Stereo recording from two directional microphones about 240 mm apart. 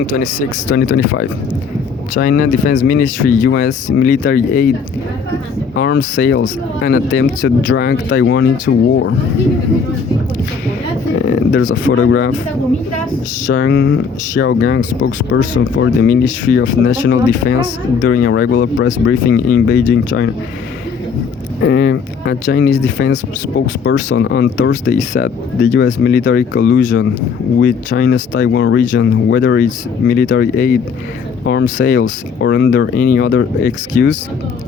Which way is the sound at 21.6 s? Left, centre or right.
Left.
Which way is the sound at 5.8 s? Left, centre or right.
Left.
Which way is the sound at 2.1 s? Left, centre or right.
Left.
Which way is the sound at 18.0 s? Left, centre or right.
Left.